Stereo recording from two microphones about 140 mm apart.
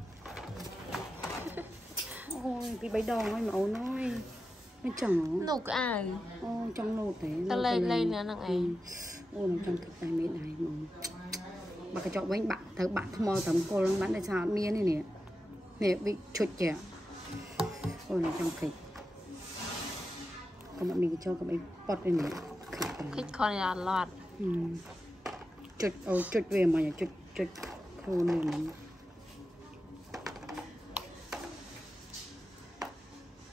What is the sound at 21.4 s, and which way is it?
Speech, 15° right (ahead or behind).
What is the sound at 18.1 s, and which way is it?
Speech, 5° right (ahead or behind).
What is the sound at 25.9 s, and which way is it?
Speech, 10° right (ahead or behind).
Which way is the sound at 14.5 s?
25° right (ahead or behind).